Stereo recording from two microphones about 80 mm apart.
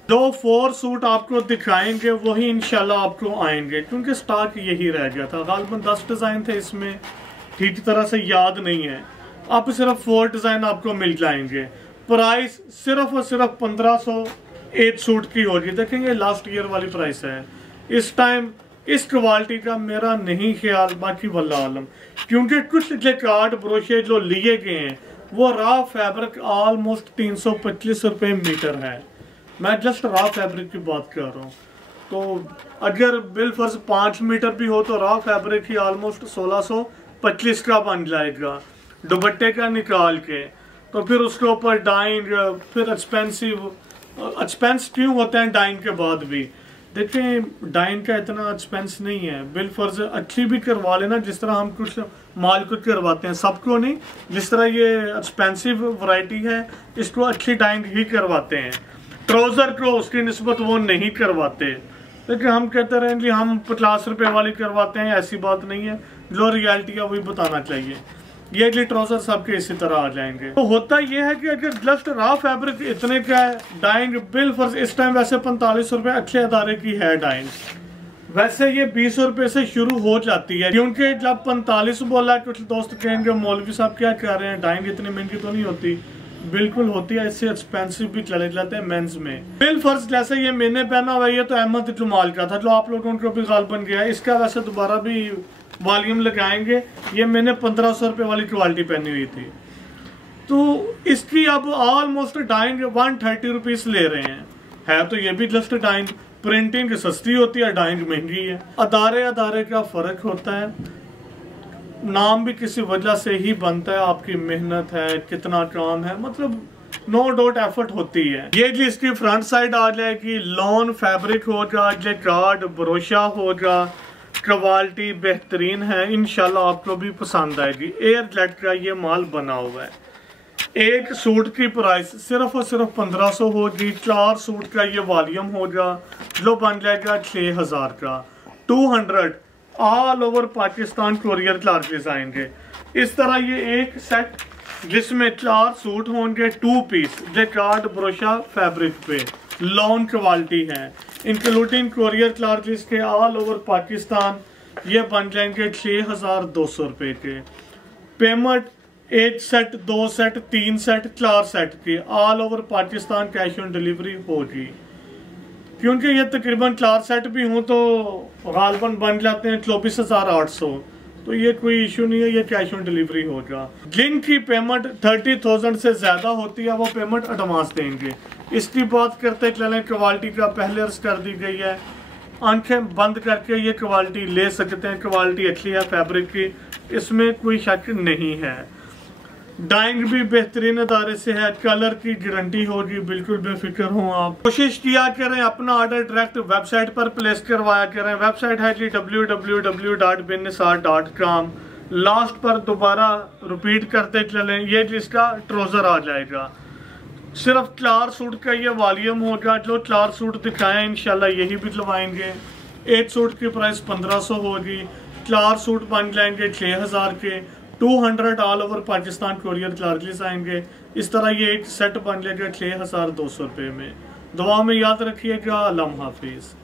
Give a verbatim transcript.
जो four suit आपको दिखाएंगे वही इंशाल्लाह आपको आएंगे, क्योंकि स्टॉक यही रह गया था। गालिबन दस डिज़ाइन थे, इसमें ठीक तरह से याद नहीं है। अब सिर्फ फोर डिज़ाइन आपको मिल जाएंगे। प्राइस सिर्फ और सिर्फ पंद्रह सौ एक सूट की होगी। देखेंगे लास्ट ईयर वाली प्राइस है। इस टाइम इस क्वालिटी का मेरा नहीं ख्याल, बाकी वल्लाह आलम, क्योंकि कुछ जैकार्ड ब्रोशे जो लिए गए हैं वो रॉ फैब्रिक ऑलमोस्ट तीन सौ पच्चीस रुपये मीटर है। मैं जस्ट रॉ फैब्रिक की बात कर रहा हूँ। तो अगर बिल फर्ज पाँच मीटर भी हो तो रॉ फैब्रिक ही ऑलमोस्ट सोलह सौ पच्चीस का बन जाएगा दुपट्टे का निकाल के। तो फिर उसके ऊपर डाइंग, फिर एक्सपेंसिव एक्सपेंस क्यों होते हैं डाइंग के बाद भी। देखें डाइंग का इतना एक्सपेंस नहीं है। बिल फर्ज अच्छी भी करवा लेना, जिस तरह हम कुछ माल को करवाते हैं, सबको नहीं। जिस तरह ये एक्सपेंसिव वैरायटी है इसको अच्छी डाइंग ही करवाते हैं। ट्राउज़र को उसकी निस्बत वो नहीं करवाते। लेकिन हम कहते रहेंगे हम पचास रुपये वाली करवाते हैं, ऐसी बात नहीं है। जो रियलिटी है वही बताना चाहिए। ये अगली ट्राउजर सबके इसी तरह आ जाएंगे। तो होता यह है कि अगर जस्ट रॉ फैब्रिक इतने का है, डाइंग बिल फर्ज इस टाइम वैसे पैंतालीस रुपए अच्छे अदारे की है डाइंग, वैसे ये बीस रुपए से शुरू हो जाती है। क्योंकि जब पैंतालीस बोला कुछ दोस्त कहेंगे मौलवी साहब क्या कह रहे हैं, डाइंग इतनी महंगी तो नहीं होती। बिल्कुल होती है, इससे एक्सपेंसिव भी चले जाते हैं मेंस में। बिल फर्ज जैसे ये मैंने पहना हुआ है तो अहमद जमाल का था, जो आप लोगों को भी गालिबन गया। इसका वैसे दोबारा भी वॉल्यूम लगाएंगे। ये मैंने पंद्रह सौ रुपये वाली क्वालिटी पहनी हुई थी। तो इसकी अब almost dying one thirty rupees ले रहे हैं। है तो ये भी जस्ट डाइंग। प्रिंटिंग सस्ती होती है, डाइंग महंगी है। अदारे अदारे का फ़र्क होता है। नाम भी किसी वजह से ही बनता है। आपकी मेहनत है, कितना काम है, मतलब नो डाउट एफर्ट होती है। ये जी इसकी फ्रंट साइड आ जाएगी। लॉन फैब्रिक होगा, जैकार्ड ब्रोशा होगा, क्वालिटी बेहतरीन है। इंशाल्लाह आपको भी पसंद आएगी। एयर जेट का ये माल बना हुआ है। एक सूट की प्राइस सिर्फ और सिर्फ पंद्रह सौ होगी। चार सूट का ये वॉल्यूम होगा जो बन जाएगा छः हज़ार का। Two hundred all over Pakistan courier charges आएंगे। इस तरह ये एक सेट जिसमें चार सूट होंगे, टू पीस, जैकार्ड ब्रोशा फैब्रिक पे, लॉन क्वालिटी है, इंक्लूडिंग कोरियर चार्जेस के ऑल ओवर पाकिस्तान। ये बन जाएंगे छः हज़ार दो सौ रुपये के। पेमेंट एक सेट, दो सेट, तीन सेट, चार सेट की all over Pakistan cash on delivery होगी। क्योंकि ये तकरीबन चार सेट भी हों तो गालिबन बन जाते हैं चौबीस हज़ार आठ सौ। तो ये कोई इशू नहीं है, ये कैश ऑन डिलीवरी होगा। जिनकी पेमेंट थर्टी थाउजेंड से ज़्यादा होती है वो पेमेंट एडवांस देंगे। इसकी बात करते चलें, क्वालिटी का पहले अर्ज कर दी गई है। आंखें बंद करके ये क्वालिटी ले सकते हैं। क्वालिटी अच्छी है फैब्रिक की, इसमें कोई शक नहीं है। डाइंग भी बेहतरीन अदारे से है। कलर की गारंटी होगी, बिल्कुल बेफिक्र हो आप। कोशिश किया करें अपना ऑर्डर डायरेक्ट वेबसाइट पर प्लेस करवाया करें। वेबसाइट है जी डब्ल्यू डब्ल्यू डब्ल्यू डॉट बिन निसार डॉट कॉम। लास्ट पर दोबारा रिपीट करते चलें, ये जिसका ट्राउजर आ जाएगा। सिर्फ चार सूट का ये वॉल्यूम होगा। जो चार सूट दिखाएं इंशाल्लाह यही भिजवाएंगे। एक सूट की प्राइस पंद्रह सौ होगी। चार सूट बन जाएंगे छः हज़ार के। Two hundred all over Pakistan courier charges आएंगे। इस तरह ये एक सेट बन जाएगा छः हज़ार दो सौ रुपये में। दुआ में याद रखिएगा। अल्लाह हाफिज़।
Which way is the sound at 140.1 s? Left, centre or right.
Centre.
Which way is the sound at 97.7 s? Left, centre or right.
Centre.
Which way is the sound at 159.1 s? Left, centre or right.
Centre.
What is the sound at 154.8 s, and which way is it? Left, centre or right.
Speech, centre.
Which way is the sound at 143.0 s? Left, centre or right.
Centre.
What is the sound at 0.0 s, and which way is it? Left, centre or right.
Speech, centre.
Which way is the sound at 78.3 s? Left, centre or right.
Left.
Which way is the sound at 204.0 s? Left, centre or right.
Centre.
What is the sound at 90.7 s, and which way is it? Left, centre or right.
A man's voice, centre.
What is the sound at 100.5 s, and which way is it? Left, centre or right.
A man's voice, centre.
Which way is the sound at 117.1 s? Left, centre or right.
Centre.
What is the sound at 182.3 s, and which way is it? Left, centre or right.
A man's voice, centre.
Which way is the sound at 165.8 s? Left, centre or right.
Centre.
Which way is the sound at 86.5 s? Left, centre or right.
Centre.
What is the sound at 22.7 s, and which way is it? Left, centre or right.
Speech, centre.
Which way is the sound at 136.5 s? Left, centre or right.
Centre.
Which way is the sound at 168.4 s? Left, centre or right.
Left.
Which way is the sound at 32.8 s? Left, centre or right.
Centre.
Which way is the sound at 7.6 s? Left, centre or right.
Centre.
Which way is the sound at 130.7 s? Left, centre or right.
Centre.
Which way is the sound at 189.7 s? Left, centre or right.
Centre.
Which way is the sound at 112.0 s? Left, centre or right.
Centre.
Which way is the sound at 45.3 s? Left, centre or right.
Centre.